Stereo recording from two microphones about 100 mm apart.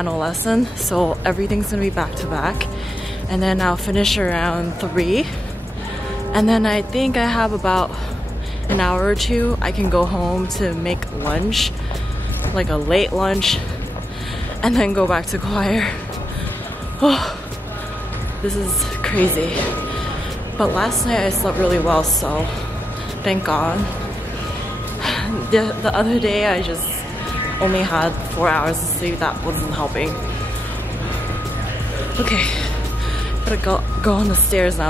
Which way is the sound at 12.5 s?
5° left (ahead or behind).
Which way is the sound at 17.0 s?
Centre (ahead or behind).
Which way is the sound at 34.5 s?
5° left (ahead or behind).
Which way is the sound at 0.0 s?
Centre (ahead or behind).